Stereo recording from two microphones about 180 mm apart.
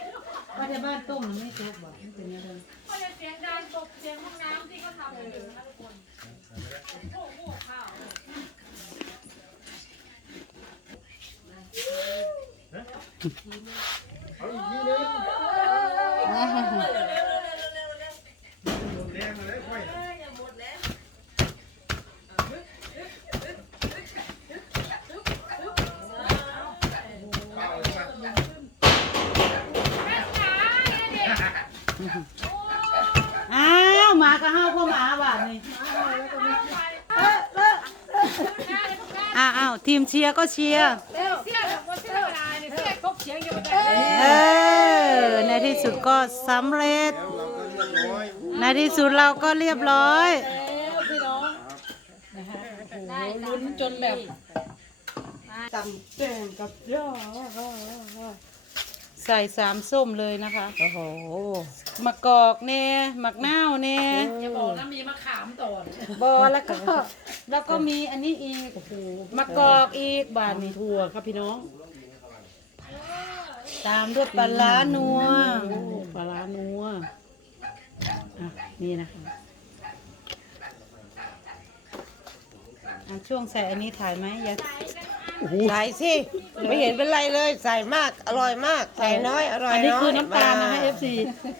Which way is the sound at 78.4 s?
45° left (ahead or behind).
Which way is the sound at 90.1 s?
40° left (ahead or behind).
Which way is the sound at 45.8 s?
Centre (ahead or behind).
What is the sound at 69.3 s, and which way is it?
Speech, 45° left (ahead or behind).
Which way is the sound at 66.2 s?
35° left (ahead or behind).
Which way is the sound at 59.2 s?
40° left (ahead or behind).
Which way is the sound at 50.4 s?
35° left (ahead or behind).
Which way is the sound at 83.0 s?
40° left (ahead or behind).